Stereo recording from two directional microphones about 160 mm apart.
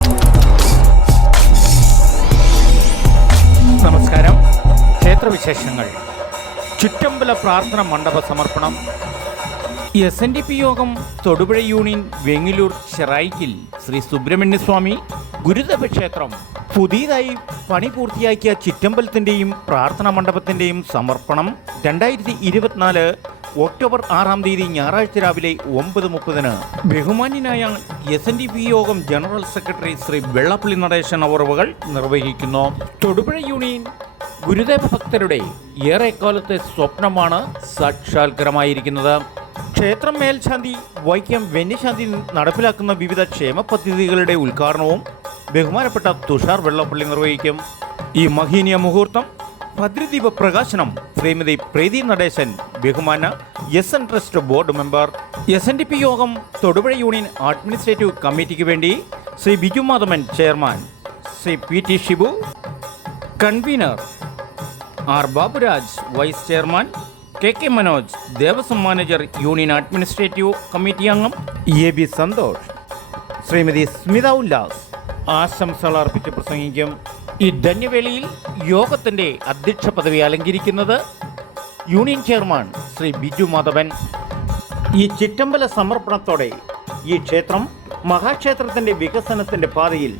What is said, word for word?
നമസ്കാരം. ക്ഷേത്രവിശേഷങ്ങൾ. ചുറ്റമ്പല പ്രാർത്ഥന മണ്ഡപ സമർപ്പണം. എസ് എൻ ഡി പി യോഗം തൊടുപുഴ യൂണിയൻ വെങ്ങിലൂർ ഷെറായിക്കിൽ ശ്രീ സുബ്രഹ്മണ്യസ്വാമി ഗുരുദേവ ക്ഷേത്രം പുതിയതായി പണി പൂർത്തിയാക്കിയ ചിറ്റമ്പലത്തിൻ്റെയും പ്രാർത്ഥനാ മണ്ഡപത്തിൻ്റെയും സമർപ്പണം രണ്ടായിരത്തി ഇരുപത്തിനാല് ഒക്ടോബർ ആറാം തീയതി ഞായറാഴ്ച രാവിലെ ഒമ്പത് മുപ്പതിന് ബഹുമാന്യനായ എസ് എൻ ഡി പി യോഗം ജനറൽ സെക്രട്ടറി ശ്രീ വെള്ളാപ്പള്ളി നടേശൻ അവറുകൾ നിർവഹിക്കുന്നു. തൊടുപുഴ യൂണിയൻ ഗുരുദേവ ഭക്തരുടെ ഏറെക്കാലത്തെ സ്വപ്നമാണ് സാക്ഷാത്കാരമായിരിക്കുന്നത്. ക്ഷേത്രം മേൽശാന്തി വൈക്കം വെന്യശാന്തി നടപ്പിലാക്കുന്ന വിവിധ ക്ഷേമ പദ്ധതികളുടെ ഉദ്ഘാടനവും ബഹുമാനപ്പെട്ട തുഷാർ വെള്ളാപ്പള്ളി നിർവഹിക്കും. ഈ മഹനീയ മുഹൂർത്തം ഭദ്രദീപ പ്രകാശനം ശ്രീമതി പ്രീതി നടേശൻ, ബഹുമാന S N trust board member. S N D P യോഗം തൊടുപുഴ യൂണിയൻ അഡ്മിനിസ്ട്രേറ്റീവ് കമ്മിറ്റിക്ക് വേണ്ടി Shri Biju Madhavan chairman, Shri P T Shibu convener, R Baburaj vice chairman, K K Manoj Devaswom manager union administrative committee അംഗം, എ ബി സന്തോഷ്, ശ്രീമതി സ്മിത ഉല്ലാസ് ആശംസകൾ അർപ്പിച്ച് പ്രസംഗിക്കും. ഈ ധന്യവേളയിൽ യോഗത്തിൻ്റെ അധ്യക്ഷ പദവി അലങ്കരിക്കുന്നത് യൂണിയൻ ചെയർമാൻ ശ്രീ ബിജു മാധവൻ. ഈ ചിറ്റമ്പല സമർപ്പണത്തോടെ ഈ ക്ഷേത്രം മഹാക്ഷേത്രത്തിൻ്റെ വികസനത്തിൻ്റെ പാതയിൽ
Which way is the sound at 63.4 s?
90° right.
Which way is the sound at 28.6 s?
90° right.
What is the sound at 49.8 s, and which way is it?
Speech, 70° right (ahead or behind).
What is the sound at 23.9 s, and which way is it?
A man's voice, 70° right (ahead or behind).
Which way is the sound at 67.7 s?
90° right.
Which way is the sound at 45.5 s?
60° right (ahead or behind).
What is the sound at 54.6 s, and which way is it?
Speech, 55° right (ahead or behind).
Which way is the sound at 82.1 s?
60° right (ahead or behind).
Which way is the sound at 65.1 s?
90° right.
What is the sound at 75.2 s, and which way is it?
Speech, 45° right (ahead or behind).